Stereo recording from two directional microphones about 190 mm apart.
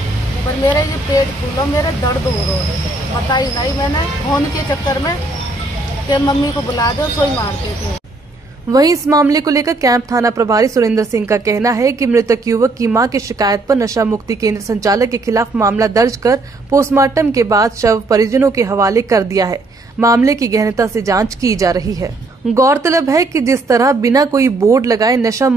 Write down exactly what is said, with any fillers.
पर मेरे ये पेट फूला, मेरे दर्द हो रहा है, बताई नहीं मैंने फोन के चक्कर में कि मम्मी को बुला दो, सोई मारते थे। वहीं इस मामले को लेकर कैंप थाना प्रभारी सुरेंद्र सिंह का कहना है कि मृतक युवक की मां की शिकायत पर नशा मुक्ति केंद्र संचालक के खिलाफ मामला दर्ज कर पोस्टमार्टम के बाद शव परिजनों के हवाले कर दिया है। मामले की गहनता से जांच की जा रही है। गौरतलब है कि जिस तरह बिना कोई बोर्ड लगाए नशा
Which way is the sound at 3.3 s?
20° left (ahead or behind).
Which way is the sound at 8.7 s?
20° right (ahead or behind).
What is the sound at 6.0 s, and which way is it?
Speech, 20° left (ahead or behind).